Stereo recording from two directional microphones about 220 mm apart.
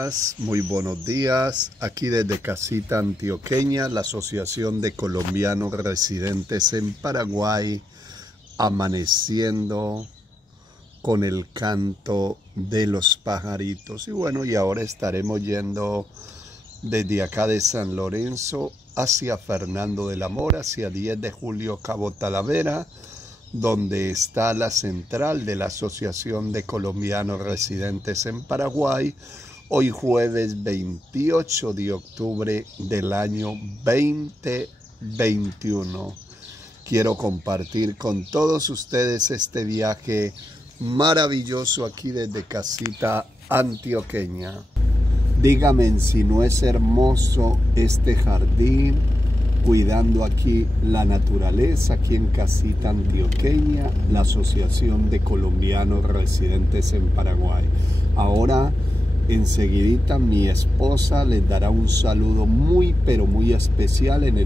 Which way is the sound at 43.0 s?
10° right (ahead or behind).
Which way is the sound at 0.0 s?
15° right (ahead or behind).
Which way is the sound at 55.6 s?
15° right (ahead or behind).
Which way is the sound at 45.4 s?
15° right (ahead or behind).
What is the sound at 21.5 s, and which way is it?
Speech, 10° right (ahead or behind).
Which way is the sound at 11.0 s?
15° right (ahead or behind).